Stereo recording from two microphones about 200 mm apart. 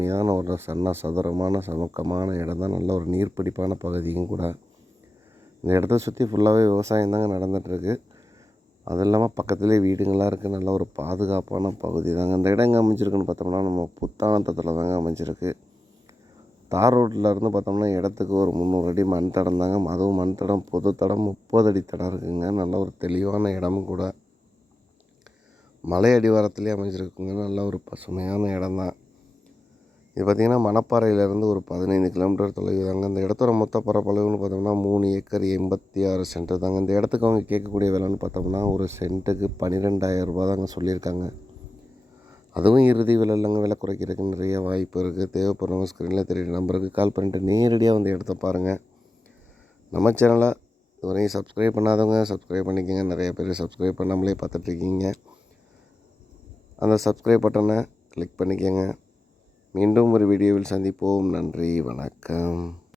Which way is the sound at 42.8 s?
10° right (ahead or behind).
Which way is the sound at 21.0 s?
20° right (ahead or behind).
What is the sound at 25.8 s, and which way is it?
Speech, 5° right (ahead or behind).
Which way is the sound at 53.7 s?
25° right (ahead or behind).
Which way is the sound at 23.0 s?
10° right (ahead or behind).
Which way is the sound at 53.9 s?
10° right (ahead or behind).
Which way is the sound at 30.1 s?
5° left (ahead or behind).